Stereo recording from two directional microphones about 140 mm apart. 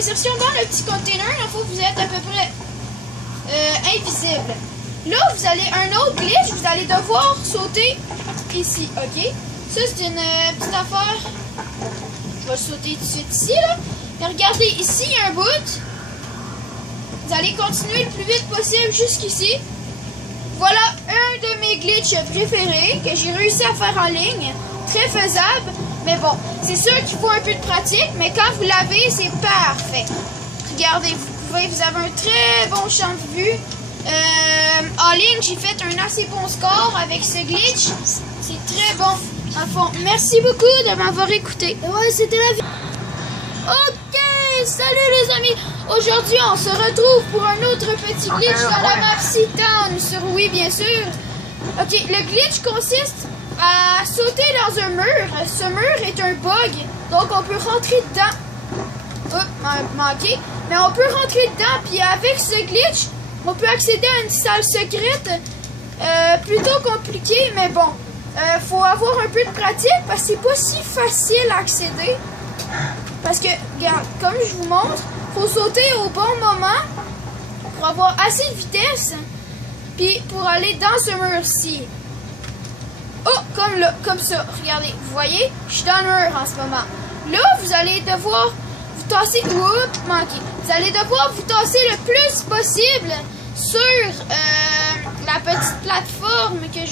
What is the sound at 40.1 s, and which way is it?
A child's voice, 40° right (ahead or behind).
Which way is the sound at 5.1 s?
20° right (ahead or behind).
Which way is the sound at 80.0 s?
15° right (ahead or behind).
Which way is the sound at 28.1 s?
10° right (ahead or behind).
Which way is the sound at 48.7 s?
30° right (ahead or behind).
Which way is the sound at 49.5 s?
15° right (ahead or behind).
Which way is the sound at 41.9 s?
30° left (ahead or behind).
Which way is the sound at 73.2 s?
15° right (ahead or behind).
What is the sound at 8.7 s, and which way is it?
A woman's voice, 15° right (ahead or behind).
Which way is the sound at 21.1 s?
25° right (ahead or behind).